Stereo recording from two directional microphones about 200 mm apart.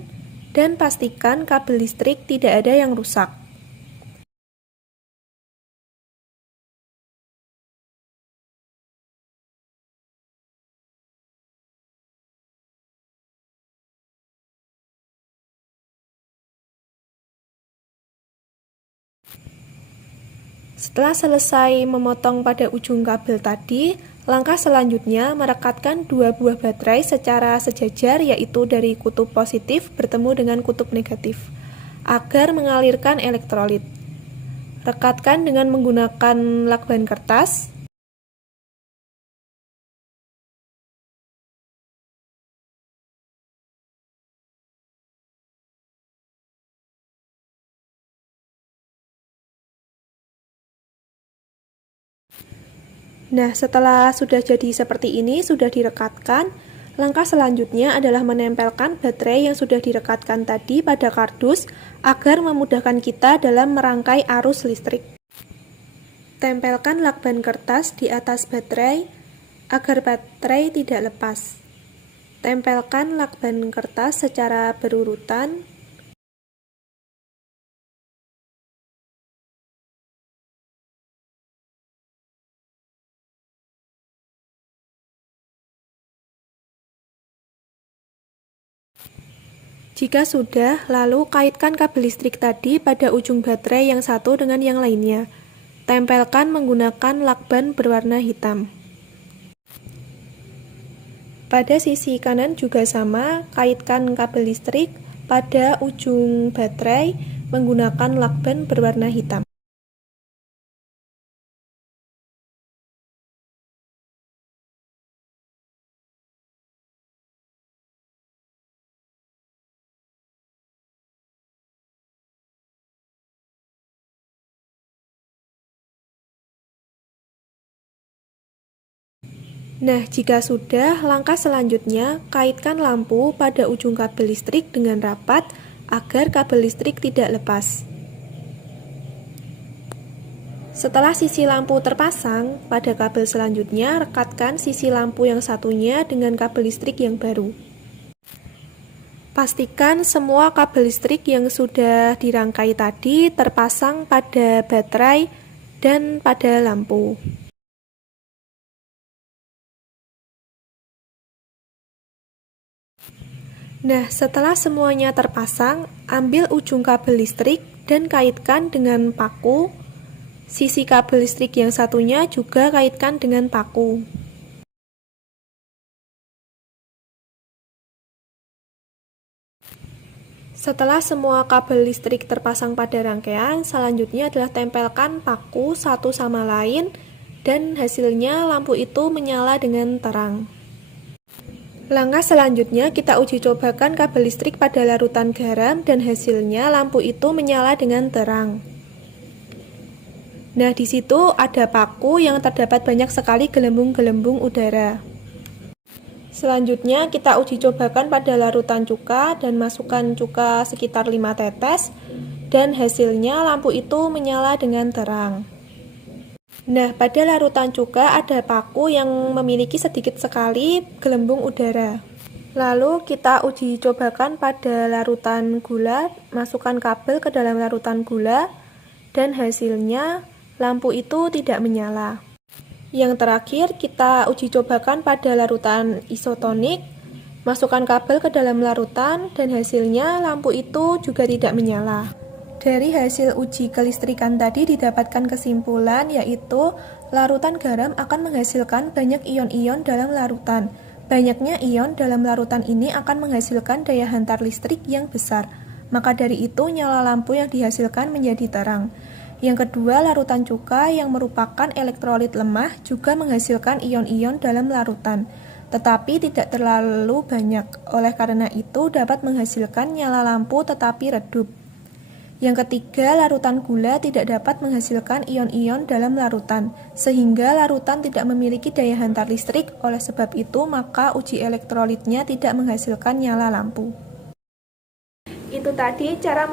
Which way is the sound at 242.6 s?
45° right (ahead or behind).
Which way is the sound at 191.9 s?
45° right (ahead or behind).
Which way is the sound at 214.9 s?
25° right (ahead or behind).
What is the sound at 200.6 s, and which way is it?
A woman's voice, 40° right (ahead or behind).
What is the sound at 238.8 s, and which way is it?
A woman's voice, 25° right (ahead or behind).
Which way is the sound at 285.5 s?
Centre (ahead or behind).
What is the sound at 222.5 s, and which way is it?
A woman's voice, 15° right (ahead or behind).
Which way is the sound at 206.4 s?
25° right (ahead or behind).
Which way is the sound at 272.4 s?
40° right (ahead or behind).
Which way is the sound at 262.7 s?
40° right (ahead or behind).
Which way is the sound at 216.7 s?
35° right (ahead or behind).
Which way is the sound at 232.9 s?
30° right (ahead or behind).